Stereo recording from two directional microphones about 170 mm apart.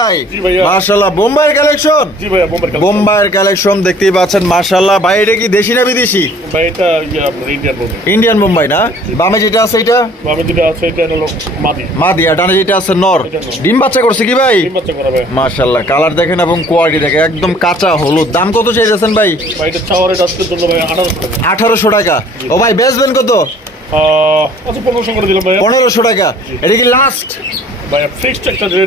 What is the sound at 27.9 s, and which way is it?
Speech, 30° right (ahead or behind).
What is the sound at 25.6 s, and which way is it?
Speech, 20° left (ahead or behind).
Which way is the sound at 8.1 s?
10° left (ahead or behind).